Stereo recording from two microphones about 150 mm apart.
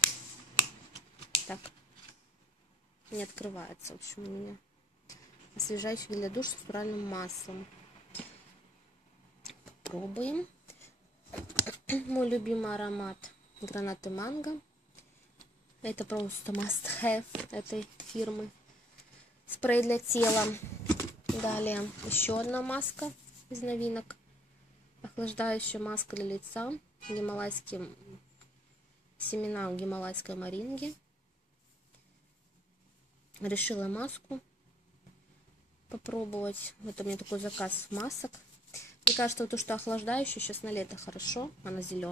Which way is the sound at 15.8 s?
10° left (ahead or behind).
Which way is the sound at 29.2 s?
10° left (ahead or behind).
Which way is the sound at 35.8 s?
15° left (ahead or behind).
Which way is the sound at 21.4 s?
15° left (ahead or behind).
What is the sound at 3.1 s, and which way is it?
Speech, 10° left (ahead or behind).